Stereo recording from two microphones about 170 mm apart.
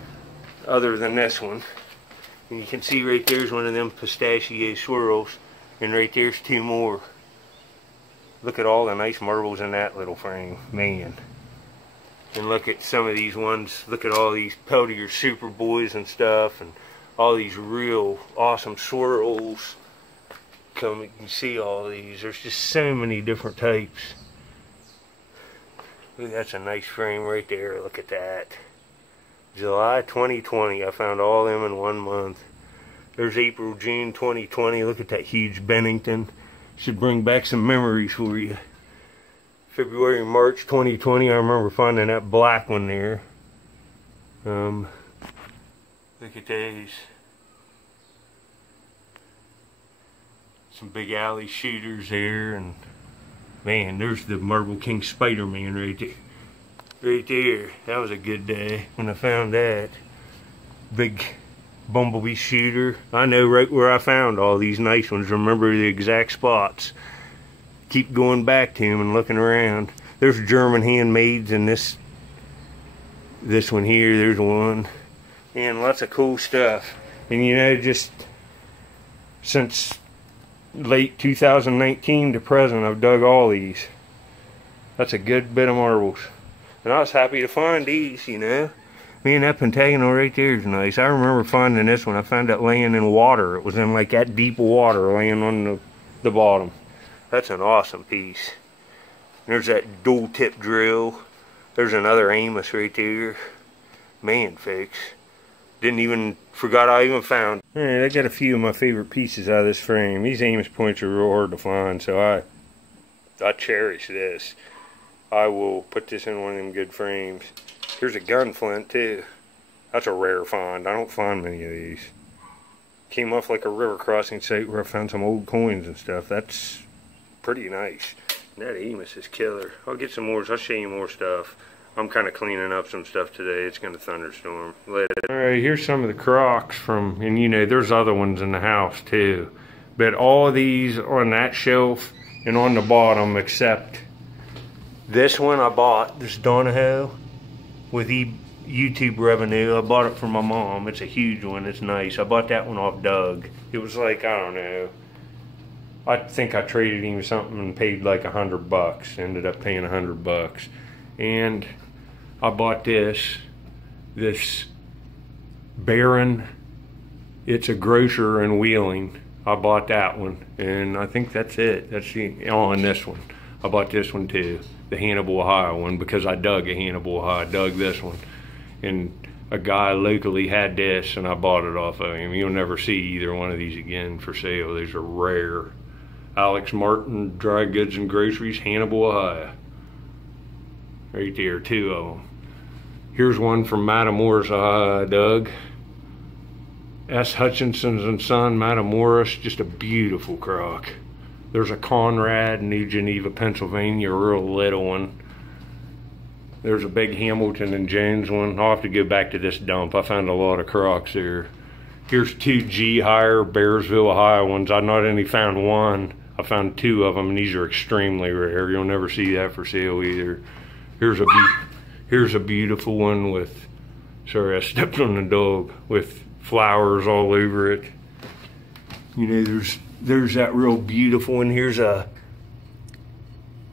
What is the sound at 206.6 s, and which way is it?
A man's voice, 15° left (ahead or behind).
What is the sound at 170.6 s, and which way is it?
Speech, 15° left (ahead or behind).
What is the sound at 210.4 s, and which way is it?
Speech, 15° left (ahead or behind).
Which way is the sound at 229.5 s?
15° left (ahead or behind).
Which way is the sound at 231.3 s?
15° left (ahead or behind).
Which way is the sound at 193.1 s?
15° left (ahead or behind).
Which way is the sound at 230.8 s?
30° left (ahead or behind).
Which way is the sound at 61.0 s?
15° left (ahead or behind).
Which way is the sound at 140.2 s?
5° left (ahead or behind).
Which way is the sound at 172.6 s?
20° left (ahead or behind).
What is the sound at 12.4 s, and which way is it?
Speech, 20° left (ahead or behind).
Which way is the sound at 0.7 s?
20° left (ahead or behind).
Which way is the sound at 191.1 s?
5° left (ahead or behind).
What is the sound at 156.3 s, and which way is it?
Speech, 10° left (ahead or behind).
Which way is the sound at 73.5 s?
20° left (ahead or behind).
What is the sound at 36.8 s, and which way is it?
Speech, 40° left (ahead or behind).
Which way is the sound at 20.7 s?
5° left (ahead or behind).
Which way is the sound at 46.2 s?
10° left (ahead or behind).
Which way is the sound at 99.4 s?
15° left (ahead or behind).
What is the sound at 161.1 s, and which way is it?
Speech, 15° left (ahead or behind).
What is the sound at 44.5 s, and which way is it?
Speech, 15° left (ahead or behind).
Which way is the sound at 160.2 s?
25° left (ahead or behind).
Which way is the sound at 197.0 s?
5° left (ahead or behind).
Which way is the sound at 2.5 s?
20° left (ahead or behind).